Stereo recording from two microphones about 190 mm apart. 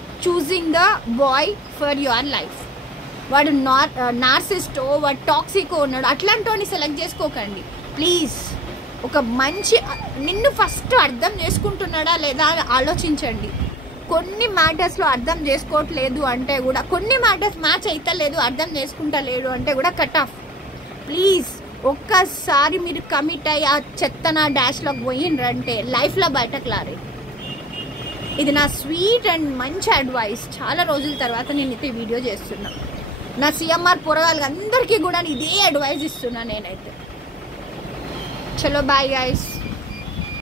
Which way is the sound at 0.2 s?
20° left (ahead or behind).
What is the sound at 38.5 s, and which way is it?
A woman's voice, 20° left (ahead or behind).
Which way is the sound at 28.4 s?
20° left (ahead or behind).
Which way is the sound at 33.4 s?
20° left (ahead or behind).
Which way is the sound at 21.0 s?
20° left (ahead or behind).